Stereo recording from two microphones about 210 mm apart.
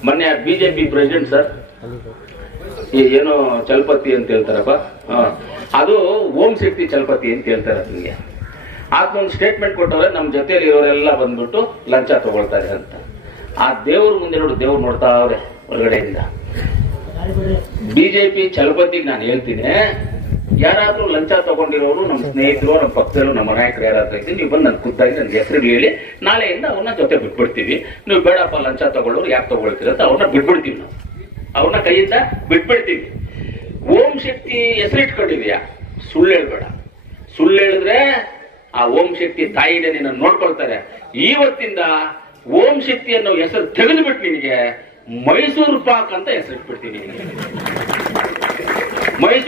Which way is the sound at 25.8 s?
5° left (ahead or behind).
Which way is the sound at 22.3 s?
15° left (ahead or behind).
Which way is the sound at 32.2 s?
50° left (ahead or behind).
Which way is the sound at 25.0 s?
50° left (ahead or behind).